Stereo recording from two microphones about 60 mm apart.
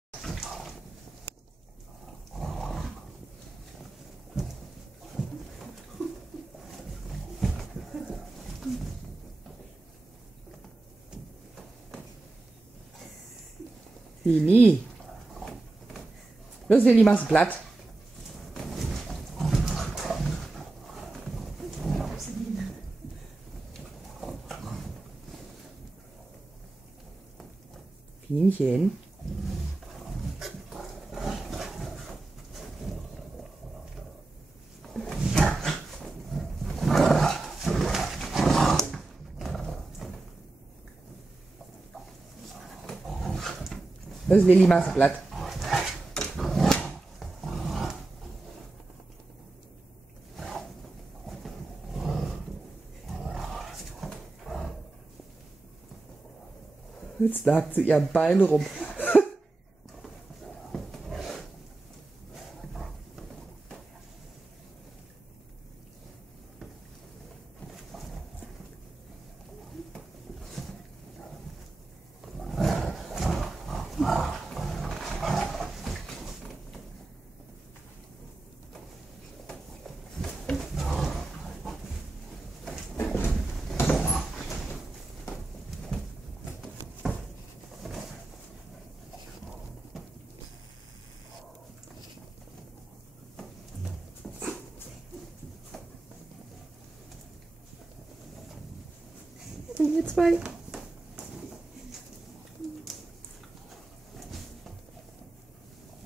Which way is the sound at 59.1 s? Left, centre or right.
Centre.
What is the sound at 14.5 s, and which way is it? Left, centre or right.
Speech, left.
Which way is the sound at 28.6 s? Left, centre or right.
Centre.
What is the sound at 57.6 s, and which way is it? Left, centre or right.
Speech, left.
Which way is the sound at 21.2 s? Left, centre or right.
Centre.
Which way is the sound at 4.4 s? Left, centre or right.
Centre.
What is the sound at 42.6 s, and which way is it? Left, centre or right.
Dog, centre.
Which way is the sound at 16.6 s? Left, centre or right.
Left.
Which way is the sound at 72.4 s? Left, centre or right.
Centre.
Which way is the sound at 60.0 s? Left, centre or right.
Centre.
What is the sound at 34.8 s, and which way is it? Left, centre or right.
Roaring cats, centre.